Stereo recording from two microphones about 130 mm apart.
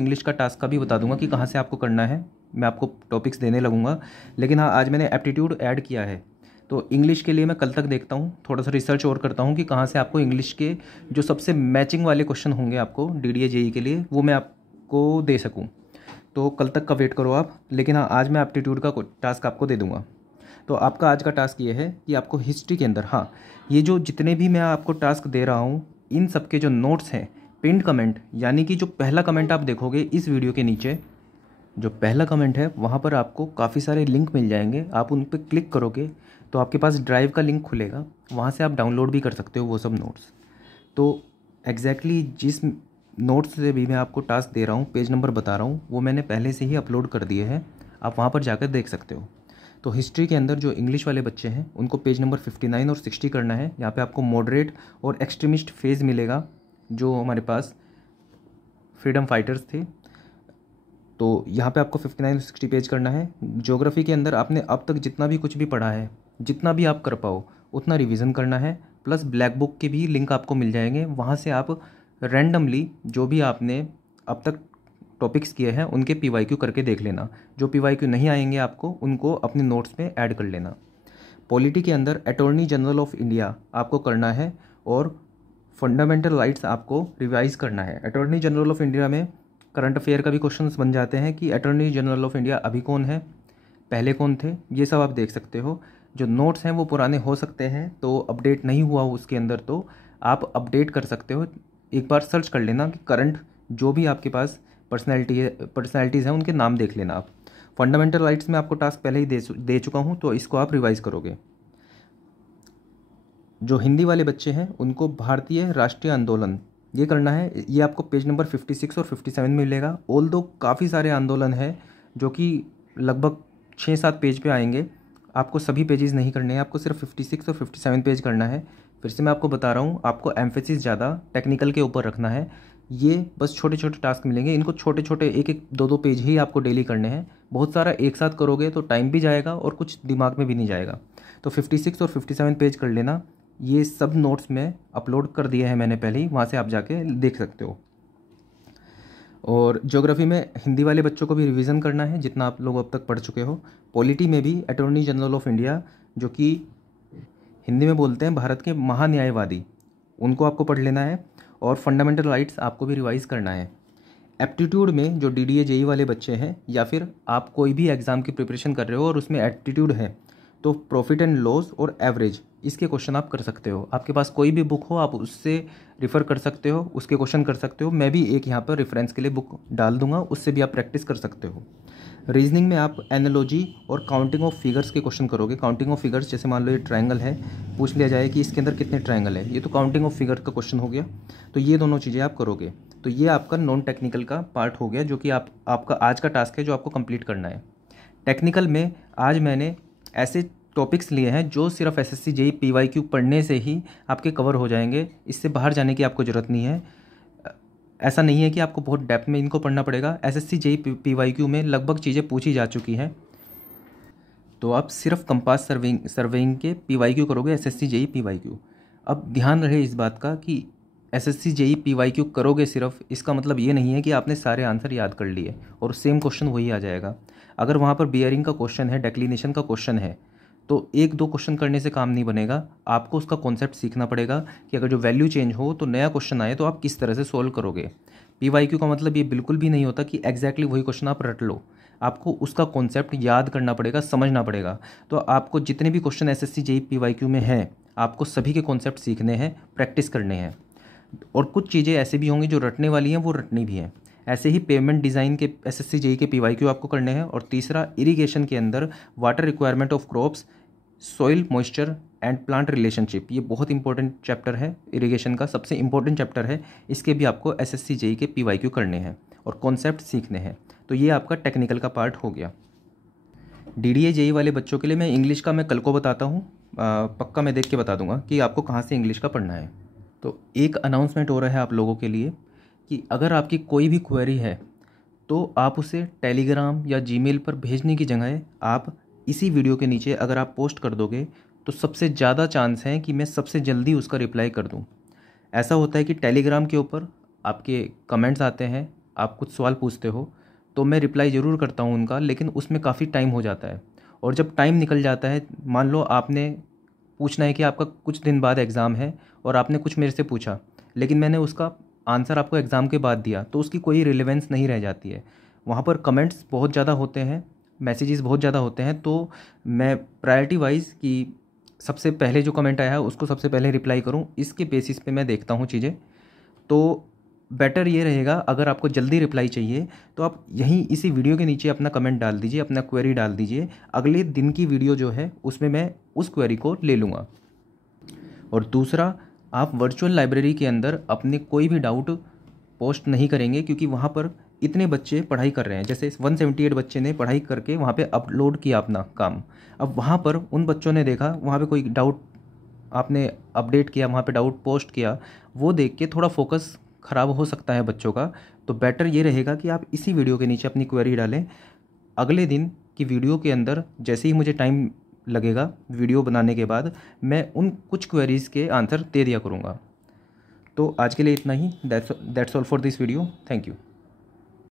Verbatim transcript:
English का task का भी बता दूंगा कि कहाँ से आपको करना है, मैं आपको टॉपिक्स देने लगूंगा। लेकिन हाँ, आज मैंने एप्टीट्यूड ऐड किया है, तो इंग्लिश के लिए मैं कल तक देखता हूँ, थोड़ा सा रिसर्च और करता हूँ कि कहाँ से आपको इंग्लिश के जो सबसे मैचिंग वाले क्वेश्चन होंगे आपको डी डी ए जे ई के लिए, वो मैं आपको दे सकूँ। तो कल तक का वेट करो आप। लेकिन हाँ, आज मैं एप्टीट्यूड का टास्क आपको दे दूँगा। तो आपका आज का टास्क ये है कि आपको हिस्ट्री के अंदर, हाँ, ये जो जितने भी मैं आपको टास्क दे रहा हूँ, इन सब के जो नोट्स हैं, पिन्ड कमेंट, यानी कि जो पहला कमेंट आप देखोगे इस वीडियो के नीचे, जो पहला कमेंट है वहाँ पर आपको काफ़ी सारे लिंक मिल जाएंगे। आप उन पर क्लिक करोगे तो आपके पास ड्राइव का लिंक खुलेगा, वहाँ से आप डाउनलोड भी कर सकते हो वो सब नोट्स। तो एग्जैक्टली जिस नोट्स से भी मैं आपको टास्क दे रहा हूँ, पेज नंबर बता रहा हूँ, वो मैंने पहले से ही अपलोड कर दिए हैं, आप वहाँ पर जाकर देख सकते हो। तो हिस्ट्री के अंदर जो इंग्लिश वाले बच्चे हैं उनको पेज नंबर उनसठ और साठ करना है। यहाँ पे आपको मॉडरेट और एक्सट्रीमिस्ट फेज मिलेगा, जो हमारे पास फ्रीडम फाइटर्स थे। तो यहाँ पे आपको उनसठ और साठ पेज करना है। ज्योग्राफी के अंदर आपने अब तक जितना भी कुछ भी पढ़ा है, जितना भी आप कर पाओ उतना रिवीजन करना है। प्लस ब्लैक बुक के भी लिंक आपको मिल जाएंगे, वहाँ से आप रैंडमली जो भी आपने अब तक टॉपिक्स किए हैं उनके पी वाई क्यू करके देख लेना। जो पी वाई क्यू नहीं आएंगे आपको, उनको अपने नोट्स में ऐड कर लेना। पॉलिटी के अंदर अटॉर्नी जनरल ऑफ इंडिया आपको करना है और फंडामेंटल राइट्स आपको रिवाइज करना है। अटॉर्नी जनरल ऑफ इंडिया में करंट अफेयर का भी क्वेश्चंस बन जाते हैं कि अटॉर्नी जनरल ऑफ इंडिया अभी कौन है, पहले कौन थे, ये सब आप देख सकते हो। जो नोट्स हैं वो पुराने हो सकते हैं, तो अपडेट नहीं हुआ हो उसके अंदर तो आप अपडेट कर सकते हो। एक बार सर्च कर लेना कि करंट जो भी आपके पास पर्सनैलिटी है पर्सनैलिटीज़ हैं उनके नाम देख लेना आप। फंडामेंटल राइट्स में आपको टास्क पहले ही दे दे चुका हूँ, तो इसको आप रिवाइज करोगे। जो हिंदी वाले बच्चे हैं उनको भारतीय राष्ट्रीय आंदोलन ये करना है। ये आपको पेज नंबर छप्पन और सत्तावन में मिलेगा। ऑल दो काफ़ी सारे आंदोलन हैं जो कि लगभग छः सात पेज पे आएंगे, आपको सभी पेजेस नहीं करने हैं, आपको सिर्फ छप्पन और सत्तावन पेज करना है। फिर से मैं आपको बता रहा हूँ, आपको एम्फेसिस ज़्यादा टेक्निकल के ऊपर रखना है। ये बस छोटे छोटे टास्क मिलेंगे, इनको छोटे छोटे एक एक दो दो पेज ही आपको डेली करने हैं। बहुत सारा एक साथ करोगे तो टाइम भी जाएगा और कुछ दिमाग में भी नहीं जाएगा। तो छप्पन और सत्तावन पेज कर लेना। ये सब नोट्स में अपलोड कर दिए हैं मैंने पहले ही, वहाँ से आप जाके देख सकते हो। और ज्योग्राफी में हिंदी वाले बच्चों को भी रिवीजन करना है जितना आप लोग अब तक पढ़ चुके हो। पॉलिटी में भी अटॉर्नी जनरल ऑफ इंडिया, जो कि हिंदी में बोलते हैं भारत के महान्यायवादी, उनको आपको पढ़ लेना है। और फंडामेंटल राइट्स आपको भी रिवाइज करना है। एप्टीट्यूड में जो डी डी ए जे ई वाले बच्चे हैं, या फिर आप कोई भी एग्ज़ाम की प्रिपरेशन कर रहे हो और उसमें एप्टीट्यूड है, तो प्रॉफिट एंड लॉस और एवरेज इसके क्वेश्चन आप कर सकते हो। आपके पास कोई भी बुक हो आप उससे रिफ़र कर सकते हो, उसके क्वेश्चन कर सकते हो। मैं भी एक यहाँ पर रेफरेंस के लिए बुक डाल दूंगा, उससे भी आप प्रैक्टिस कर सकते हो। रीजनिंग में आप एनालॉजी और काउंटिंग ऑफ फिगर्स के क्वेश्चन करोगे। काउंटिंग ऑफ फिगर्स, जैसे मान लो ये ट्रायंगल है, पूछ लिया जाए कि इसके अंदर कितने ट्रायंगल है, ये तो काउंटिंग ऑफ फिगर का क्वेश्चन हो गया। तो ये दोनों चीज़ें आप करोगे। तो ये आपका नॉन टेक्निकल का पार्ट हो गया, जो कि आप आपका आज का टास्क है जो आपको कंप्लीट करना है। टेक्निकल में आज मैंने ऐसे टॉपिक्स लिए हैं जो सिर्फ एस एस सी जे ई पी वाई क्यू पढ़ने से ही आपके कवर हो जाएंगे, इससे बाहर जाने की आपको ज़रूरत नहीं है। ऐसा नहीं है कि आपको बहुत डेप्थ में इनको पढ़ना पड़ेगा। एसएससी जेई पीवाईक्यू में लगभग चीज़ें पूछी जा चुकी हैं, तो आप सिर्फ कंपास सर्वेइंग सर्वेइंग के पीवाईक्यू करोगे एसएससी जेई पीवाईक्यू। अब ध्यान रहे इस बात का कि एसएससी जेई पीवाईक्यू करोगे सिर्फ, इसका मतलब ये नहीं है कि आपने सारे आंसर याद कर लिए और सेम क्वेश्चन वही आ जाएगा। अगर वहाँ पर बियरिंग का क्वेश्चन है, डेक्लिनेशन का क्वेश्चन है, तो एक दो क्वेश्चन करने से काम नहीं बनेगा। आपको उसका कॉन्सेप्ट सीखना पड़ेगा कि अगर जो वैल्यू चेंज हो तो नया क्वेश्चन आए तो आप किस तरह से सोल्व करोगे। पीवाईक्यू का मतलब ये बिल्कुल भी नहीं होता कि एग्जैक्टली वही क्वेश्चन आप रट लो, आपको उसका कॉन्सेप्ट याद करना पड़ेगा, समझना पड़ेगा। तो आपको जितने भी क्वेश्चन एसएससी जेई पीवाईक्यू में हैं, आपको सभी के कॉन्सेप्ट सीखने हैं, प्रैक्टिस करने हैं। और कुछ चीज़ें ऐसे भी होंगी जो रटने वाली हैं, वो रटनी भी हैं। ऐसे ही पेमेंट डिज़ाइन के एसएससी जेई के पीवाईक्यू आपको करने हैं। और तीसरा, इरिगेशन के अंदर water requirement of crops, soil moisture and plant relationship, ये बहुत इंपॉर्टेंट चैप्टर है, इरिगेशन का सबसे इंपॉर्टेंट चैप्टर है। इसके भी आपको एसएससी जेई के पीवाईक्यू करने हैं और कॉन्सेप्ट सीखने हैं। तो ये आपका टेक्निकल का पार्ट हो गया। डीडीए जेई वाले बच्चों के लिए मैं इंग्लिश का मैं कल को बताता हूँ, पक्का मैं देख के बता दूंगा कि आपको कहाँ से इंग्लिश का पढ़ना है। तो एक अनाउंसमेंट हो रहा है आप लोगों के लिए कि अगर आपकी कोई भी क्वेरी है तो आप उसे टेलीग्राम या जीमेल पर भेजने की जगह आप इसी वीडियो के नीचे अगर आप पोस्ट कर दोगे तो सबसे ज़्यादा चांस है कि मैं सबसे जल्दी उसका रिप्लाई कर दूं। ऐसा होता है कि टेलीग्राम के ऊपर आपके कमेंट्स आते हैं, आप कुछ सवाल पूछते हो तो मैं रिप्लाई ज़रूर करता हूं उनका, लेकिन उसमें काफ़ी टाइम हो जाता है। और जब टाइम निकल जाता है, मान लो आपने पूछना है कि आपका कुछ दिन बाद एग्ज़ाम है और आपने कुछ मेरे से पूछा, लेकिन मैंने उसका आंसर आपको एग्ज़ाम के बाद दिया, तो उसकी कोई रिलेवेंस नहीं रह जाती है। वहाँ पर कमेंट्स बहुत ज़्यादा होते हैं, मैसेजेस बहुत ज़्यादा होते हैं, तो मैं प्रायोरिटी वाइज कि सबसे पहले जो कमेंट आया है उसको सबसे पहले रिप्लाई करूं, इसके बेसिस पे मैं देखता हूं चीज़ें। तो बेटर ये रहेगा, अगर आपको जल्दी रिप्लाई चाहिए तो आप यहीं इसी वीडियो के नीचे अपना कमेंट डाल दीजिए, अपना क्वेरी डाल दीजिए। अगले दिन की वीडियो जो है उसमें मैं उस क्वेरी को ले लूँगा। और दूसरा, आप वर्चुअल लाइब्रेरी के अंदर अपने कोई भी डाउट पोस्ट नहीं करेंगे, क्योंकि वहाँ पर इतने बच्चे पढ़ाई कर रहे हैं। जैसे एक सौ अठहत्तर बच्चे ने पढ़ाई करके वहाँ पे अपलोड किया अपना काम। अब वहाँ पर उन बच्चों ने देखा, वहाँ पे कोई डाउट आपने अपडेट किया, वहाँ पे डाउट पोस्ट किया, वो देख के थोड़ा फोकस ख़राब हो सकता है बच्चों का। तो बेटर ये रहेगा कि आप इसी वीडियो के नीचे अपनी क्वेरी डालें। अगले दिन की वीडियो के अंदर जैसे ही मुझे टाइम लगेगा वीडियो बनाने के बाद, मैं उन कुछ क्वेरीज़ के आंसर दे दिया करूँगा। तो आज के लिए इतना ही। That's that's all for this video. Thank you.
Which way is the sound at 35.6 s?
15° left (ahead or behind).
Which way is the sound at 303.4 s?
5° right (ahead or behind).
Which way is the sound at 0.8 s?
5° left (ahead or behind).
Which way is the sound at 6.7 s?
15° left (ahead or behind).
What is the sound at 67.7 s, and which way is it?
Speech, 35° left (ahead or behind).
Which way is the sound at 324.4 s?
10° right (ahead or behind).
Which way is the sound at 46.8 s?
30° left (ahead or behind).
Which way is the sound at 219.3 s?
5° right (ahead or behind).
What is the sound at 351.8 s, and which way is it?
Speech, 5° left (ahead or behind).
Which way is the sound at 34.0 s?
20° left (ahead or behind).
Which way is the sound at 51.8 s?
35° left (ahead or behind).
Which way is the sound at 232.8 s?
10° left (ahead or behind).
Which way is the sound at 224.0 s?
Centre (ahead or behind).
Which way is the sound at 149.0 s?
30° left (ahead or behind).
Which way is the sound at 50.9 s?
15° left (ahead or behind).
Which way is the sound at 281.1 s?
20° right (ahead or behind).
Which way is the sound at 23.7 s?
5° left (ahead or behind).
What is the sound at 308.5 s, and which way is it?
Speech, 5° left (ahead or behind).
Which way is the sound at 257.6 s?
10° left (ahead or behind).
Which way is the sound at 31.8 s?
Centre (ahead or behind).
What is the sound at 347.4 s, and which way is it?
Speech, 15° left (ahead or behind).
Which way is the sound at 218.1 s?
25° right (ahead or behind).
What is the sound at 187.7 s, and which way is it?
Speech, 25° left (ahead or behind).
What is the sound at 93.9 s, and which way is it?
Speech, 5° left (ahead or behind).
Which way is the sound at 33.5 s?
Centre (ahead or behind).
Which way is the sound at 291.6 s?
5° left (ahead or behind).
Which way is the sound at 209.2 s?
Centre (ahead or behind).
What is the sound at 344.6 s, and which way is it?
Speech, 5° right (ahead or behind).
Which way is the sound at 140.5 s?
15° left (ahead or behind).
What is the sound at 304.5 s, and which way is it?
Speech, centre (ahead or behind).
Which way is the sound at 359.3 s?
10° left (ahead or behind).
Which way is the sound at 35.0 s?
Centre (ahead or behind).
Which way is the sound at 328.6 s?
15° left (ahead or behind).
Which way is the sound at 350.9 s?
5° left (ahead or behind).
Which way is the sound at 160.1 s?
30° left (ahead or behind).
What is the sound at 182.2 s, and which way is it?
Speech, 35° left (ahead or behind).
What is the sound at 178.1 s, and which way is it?
Speech, 30° left (ahead or behind).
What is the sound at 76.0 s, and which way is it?
Speech, centre (ahead or behind).